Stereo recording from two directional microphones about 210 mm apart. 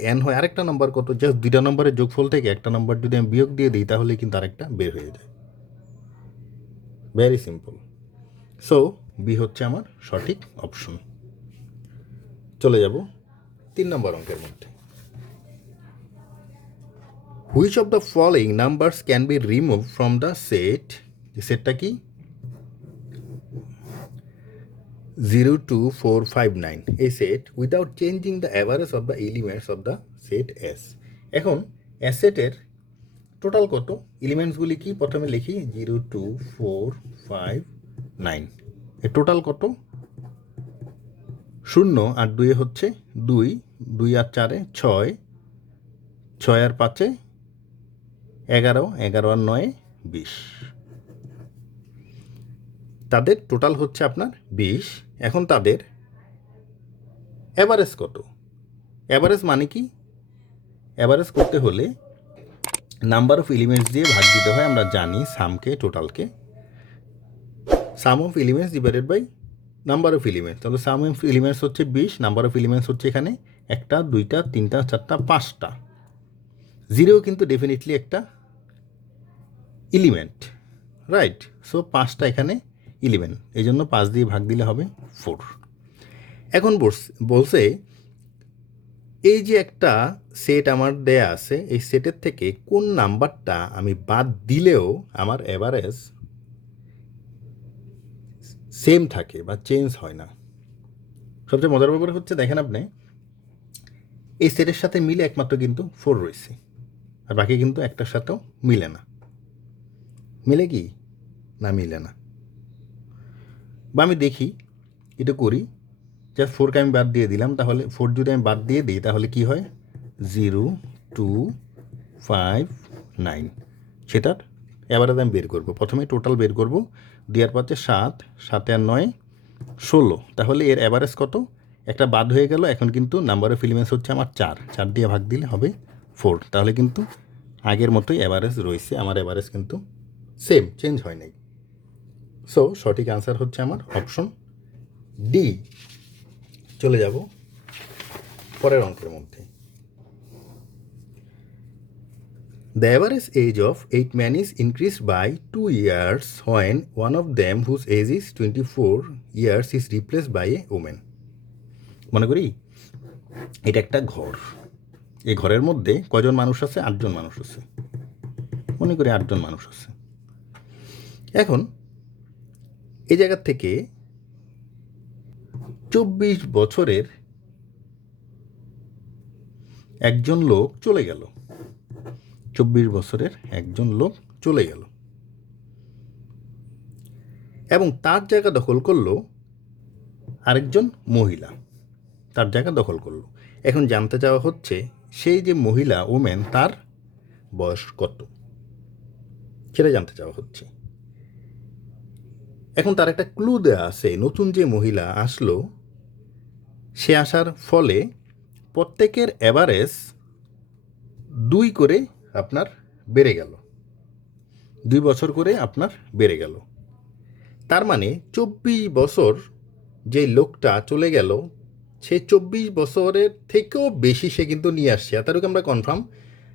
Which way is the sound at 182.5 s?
50° left (ahead or behind).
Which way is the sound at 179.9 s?
50° left (ahead or behind).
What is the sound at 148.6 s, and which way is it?
Speech, 30° left (ahead or behind).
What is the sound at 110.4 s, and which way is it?
Speech, 50° left (ahead or behind).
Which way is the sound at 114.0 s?
50° left (ahead or behind).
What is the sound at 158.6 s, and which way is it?
Speech, 50° left (ahead or behind).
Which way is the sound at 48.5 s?
50° left (ahead or behind).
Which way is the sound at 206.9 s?
50° left (ahead or behind).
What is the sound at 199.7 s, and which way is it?
Speech, 35° left (ahead or behind).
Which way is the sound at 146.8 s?
35° left (ahead or behind).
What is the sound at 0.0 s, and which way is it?
Speech, 45° left (ahead or behind).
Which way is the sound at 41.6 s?
50° left (ahead or behind).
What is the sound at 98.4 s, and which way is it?
Speech, 25° left (ahead or behind).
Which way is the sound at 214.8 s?
50° left (ahead or behind).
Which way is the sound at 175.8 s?
50° left (ahead or behind).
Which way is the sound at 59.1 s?
40° left (ahead or behind).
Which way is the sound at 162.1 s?
50° left (ahead or behind).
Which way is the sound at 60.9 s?
50° left (ahead or behind).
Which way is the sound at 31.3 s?
50° left (ahead or behind).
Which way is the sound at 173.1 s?
45° left (ahead or behind).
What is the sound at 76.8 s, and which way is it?
A man's voice, 50° left (ahead or behind).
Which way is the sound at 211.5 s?
50° left (ahead or behind).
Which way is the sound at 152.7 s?
40° left (ahead or behind).